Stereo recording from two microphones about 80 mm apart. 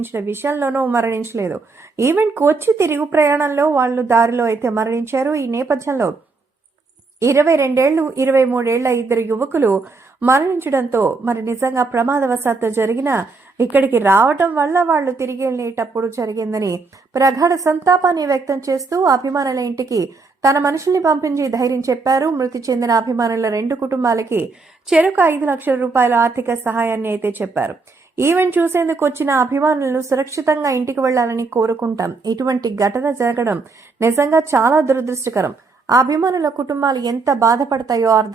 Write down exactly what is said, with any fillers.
విషయంలోనూ మరణించలేదు. ఈవెంట్కు వచ్చి తిరుగు ప్రయాణంలో వాళ్ళు దారిలో అయితే మరణించారు. ఈ నేపథ్యంలో ఇరవై రెండేళ్లు ఇరవై మూడేళ్ల ఇద్దరు యువకులు మరణించడంతో మరి నిజంగా ప్రమాదవశాత్తు జరిగిన ఇక్కడికి రావటం వల్ల వాళ్ళు తిరిగి వెళ్ళేటప్పుడు జరిగిందని ప్రగాఢ సంతాపాన్ని వ్యక్తం చేస్తూ అభిమానుల ఇంటికి తన మనుషుల్ని పంపించి ధైర్యం చెప్పారు. మృతి చెందిన అభిమానుల రెండు కుటుంబాలకి చెరకు ఐదు లక్షల రూపాయల ఆర్థిక సహాయాన్ని అయితే చెప్పారు. ఈవెంట్ చూసేందుకు వచ్చిన అభిమానులను సురక్షితంగా ఇంటికి వెళ్లాలని కోరుకుంటాం. ఇటువంటి ఘటన జరగడం నిజంగా చాలా దురదృష్టకరం. ఆ అభిమానుల కుటుంబాలు ఎంత బాధపడతాయో అర్థం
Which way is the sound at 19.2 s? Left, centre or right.
Right.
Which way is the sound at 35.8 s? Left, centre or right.
Right.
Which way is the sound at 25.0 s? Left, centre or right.
Right.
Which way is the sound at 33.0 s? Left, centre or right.
Right.